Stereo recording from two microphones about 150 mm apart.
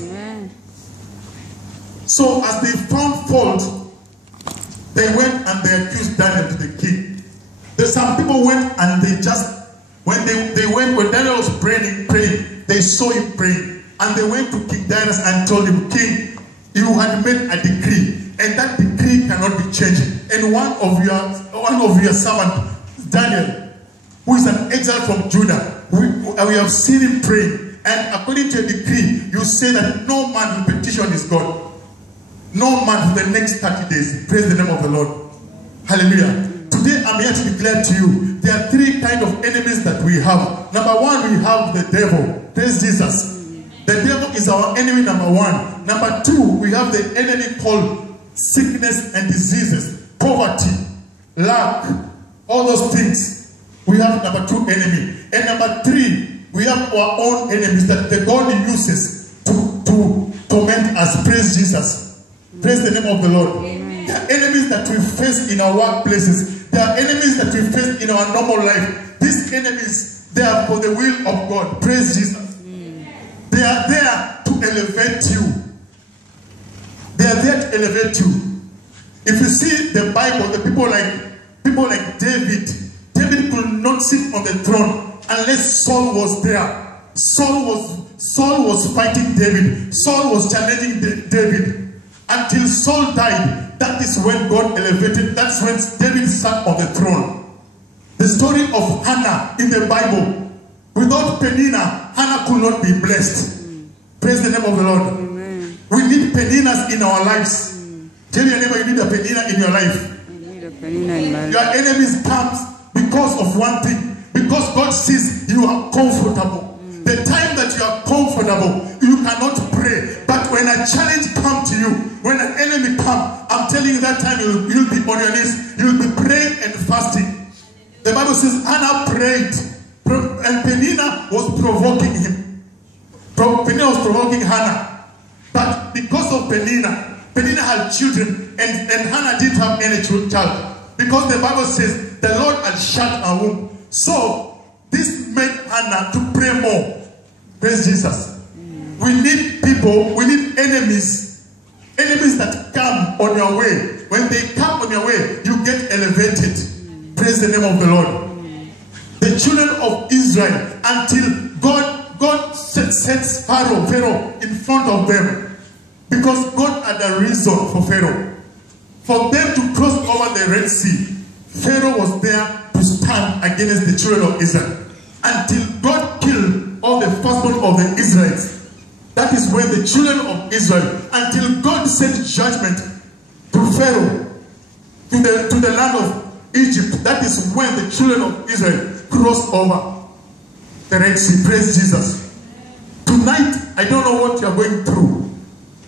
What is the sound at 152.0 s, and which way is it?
A man's voice, 50° left (ahead or behind).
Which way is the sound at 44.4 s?
50° left (ahead or behind).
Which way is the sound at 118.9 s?
50° left (ahead or behind).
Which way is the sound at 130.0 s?
55° left (ahead or behind).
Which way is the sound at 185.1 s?
45° left (ahead or behind).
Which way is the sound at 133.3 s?
50° left (ahead or behind).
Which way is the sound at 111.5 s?
50° left (ahead or behind).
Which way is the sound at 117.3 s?
55° left (ahead or behind).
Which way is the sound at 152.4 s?
50° left (ahead or behind).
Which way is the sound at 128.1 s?
50° left (ahead or behind).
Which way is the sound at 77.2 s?
55° left (ahead or behind).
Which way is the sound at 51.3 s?
60° left (ahead or behind).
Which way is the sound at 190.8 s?
45° left (ahead or behind).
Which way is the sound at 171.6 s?
50° left (ahead or behind).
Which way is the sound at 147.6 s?
50° left (ahead or behind).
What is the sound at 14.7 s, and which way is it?
A man's voice, 45° left (ahead or behind).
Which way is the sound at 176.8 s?
50° left (ahead or behind).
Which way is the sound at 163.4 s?
50° left (ahead or behind).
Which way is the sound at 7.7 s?
60° left (ahead or behind).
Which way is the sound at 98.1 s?
50° left (ahead or behind).